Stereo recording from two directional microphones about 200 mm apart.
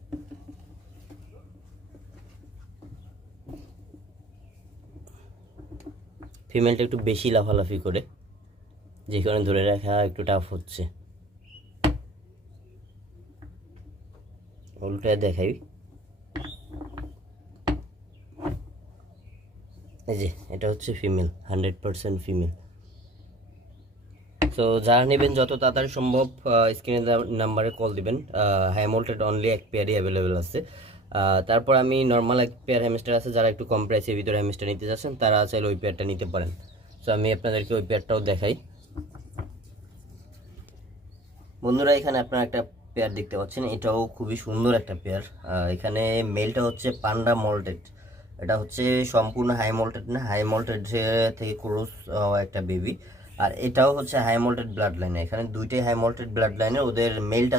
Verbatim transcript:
ফিমেলটা একটু বেশি লাফালাফি করে, যেখানে ধরে রাখা একটু টাফ হচ্ছে। উল্টায় দেখাই, এই যে এটা হচ্ছে female, hundred percent female. So যারা নেবেন যত তাড়াতাড়ি সম্ভব স্ক্রিনে নাম্বারে কল দিবেন। হাই মোল্টেড অনলি এক পেয়ারই অ্যাভেলেবেল আছে। তারপর আমি নর্মাল এক পেয়ার হ্যামস্টার আছে, যারা একটু কম প্রাইসের ভিতরে হ্যামস্টার নিতে চাচ্ছেন তারা চাইলে ওই পেয়ারটা নিতে পারেন। সো আমি আপনাদেরকে ওই পেয়ারটাও দেখাই। বন্ধুরা এখানে আপনারা একটা পেয়ার দেখতে পাচ্ছেন, এটাও খুবই সুন্দর একটা পেয়ার। এখানে মেলটা হচ্ছে পান্ডা মোল্টেড, এটা হচ্ছে সম্পূর্ণ হাই মোল্টেড না, হাই মোল্টেড থেকে ক্রস একটা বেবি। আর এটাও হচ্ছে হাই মোল্টেড ব্লাড লাইনে, এখানে দুইটাই হাই মোল্টেড ব্লাড লাইনে। ওদের মেলটা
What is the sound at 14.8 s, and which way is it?
Speech, 40° right (ahead or behind).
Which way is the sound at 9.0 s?
30° right (ahead or behind).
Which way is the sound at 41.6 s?
15° right (ahead or behind).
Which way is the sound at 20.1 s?
35° right (ahead or behind).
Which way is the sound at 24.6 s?
30° right (ahead or behind).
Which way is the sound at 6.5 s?
30° right (ahead or behind).